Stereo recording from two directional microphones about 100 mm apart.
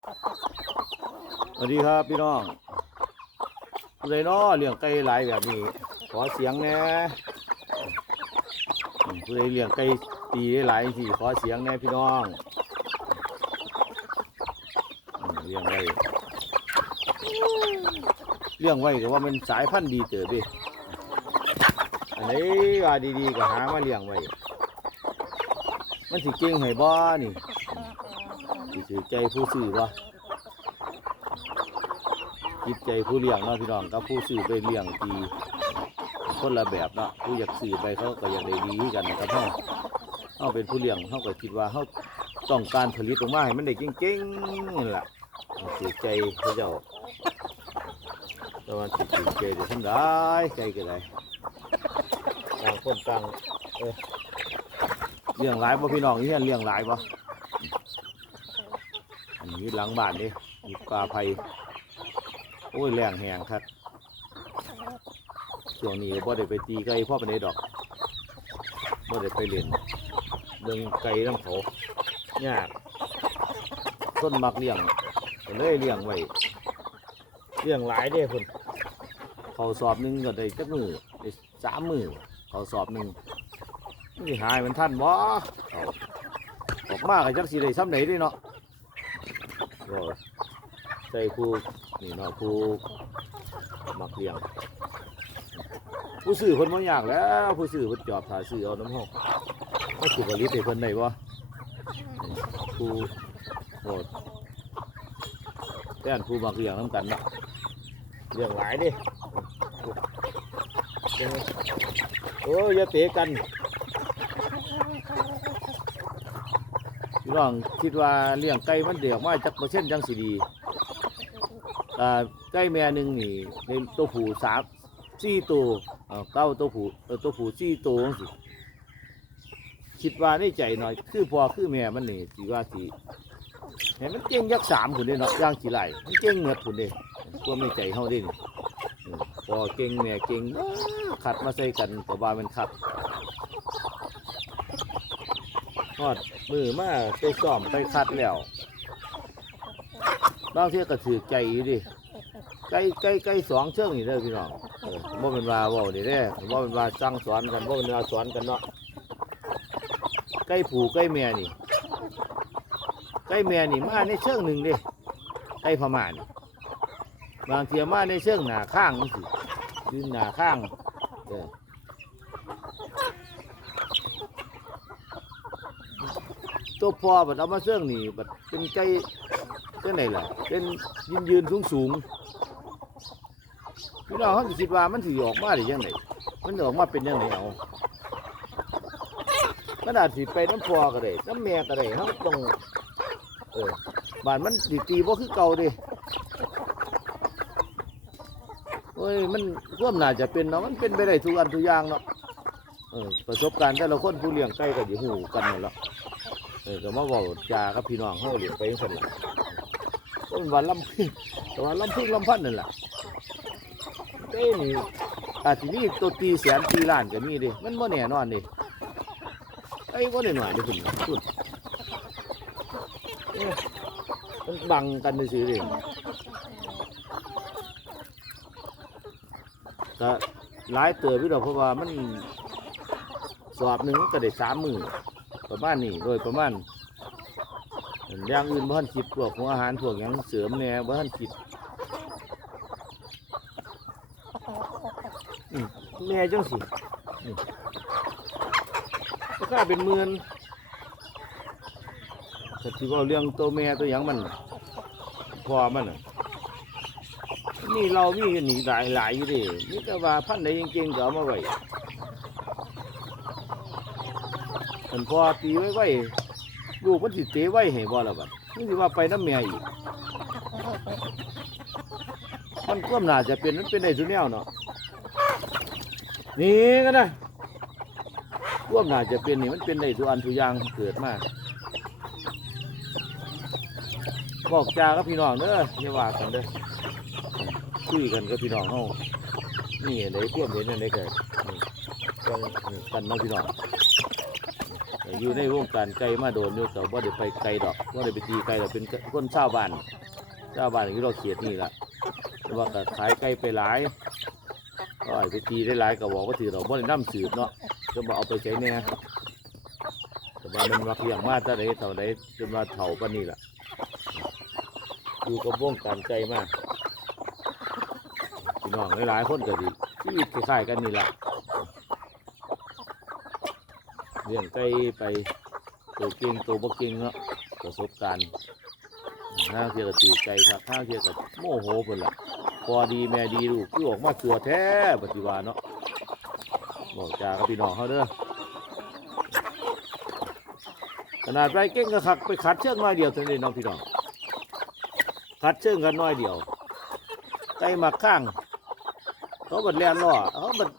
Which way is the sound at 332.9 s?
40° left (ahead or behind).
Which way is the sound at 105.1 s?
25° right (ahead or behind).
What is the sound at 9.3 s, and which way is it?
Speech, 40° left (ahead or behind).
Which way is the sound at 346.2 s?
70° right (ahead or behind).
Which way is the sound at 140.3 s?
40° left (ahead or behind).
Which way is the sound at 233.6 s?
50° right (ahead or behind).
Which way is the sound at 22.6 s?
35° left (ahead or behind).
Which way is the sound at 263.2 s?
35° right (ahead or behind).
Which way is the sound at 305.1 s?
40° left (ahead or behind).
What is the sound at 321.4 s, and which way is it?
Fowl, 60° right (ahead or behind).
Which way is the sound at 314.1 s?
50° right (ahead or behind).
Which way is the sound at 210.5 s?
35° left (ahead or behind).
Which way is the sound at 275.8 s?
35° left (ahead or behind).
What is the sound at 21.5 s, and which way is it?
Chicken, 65° right (ahead or behind).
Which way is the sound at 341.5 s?
40° left (ahead or behind).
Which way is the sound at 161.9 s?
90° right.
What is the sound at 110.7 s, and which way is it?
Chicken, 60° right (ahead or behind).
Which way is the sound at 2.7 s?
65° right (ahead or behind).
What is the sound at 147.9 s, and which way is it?
Speech, 40° left (ahead or behind).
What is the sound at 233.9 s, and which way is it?
Speech, 55° right (ahead or behind).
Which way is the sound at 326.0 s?
40° right (ahead or behind).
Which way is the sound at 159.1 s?
90° right.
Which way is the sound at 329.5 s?
40° left (ahead or behind).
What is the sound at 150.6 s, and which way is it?
Speech, 40° left (ahead or behind).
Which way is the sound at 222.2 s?
75° right (ahead or behind).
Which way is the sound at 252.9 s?
40° left (ahead or behind).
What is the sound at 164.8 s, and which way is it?
Chicken, 65° right (ahead or behind).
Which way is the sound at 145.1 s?
90° right.